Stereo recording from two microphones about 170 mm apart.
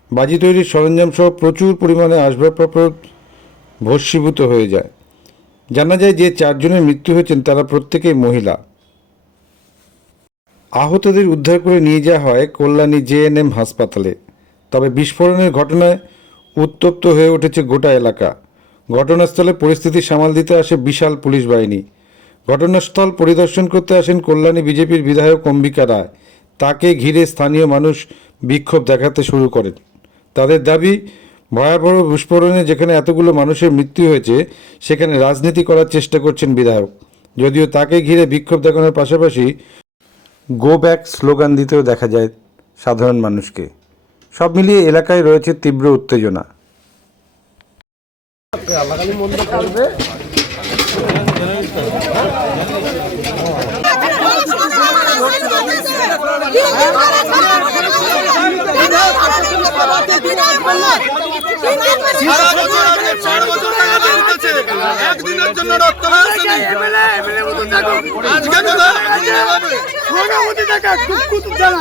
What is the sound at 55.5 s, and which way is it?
Chatter, 15° right (ahead or behind).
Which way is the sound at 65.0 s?
5° left (ahead or behind).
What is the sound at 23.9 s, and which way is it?
A man's voice, 45° left (ahead or behind).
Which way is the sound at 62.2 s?
Centre (ahead or behind).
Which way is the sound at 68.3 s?
5° right (ahead or behind).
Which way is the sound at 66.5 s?
20° left (ahead or behind).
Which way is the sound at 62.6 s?
20° right (ahead or behind).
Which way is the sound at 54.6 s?
20° right (ahead or behind).